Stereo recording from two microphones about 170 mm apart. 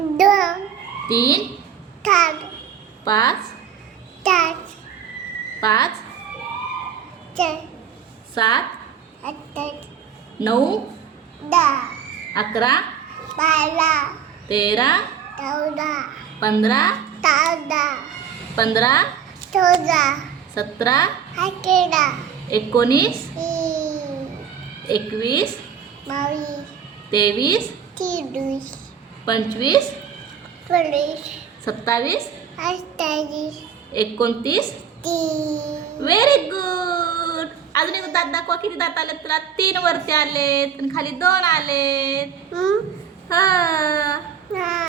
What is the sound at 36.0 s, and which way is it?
A woman's voice, 25° left (ahead or behind).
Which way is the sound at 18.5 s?
20° left (ahead or behind).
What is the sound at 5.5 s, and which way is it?
Speech, 20° left (ahead or behind).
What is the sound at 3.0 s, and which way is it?
A woman's voice, 20° left (ahead or behind).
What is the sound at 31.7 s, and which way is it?
A woman's voice, 20° left (ahead or behind).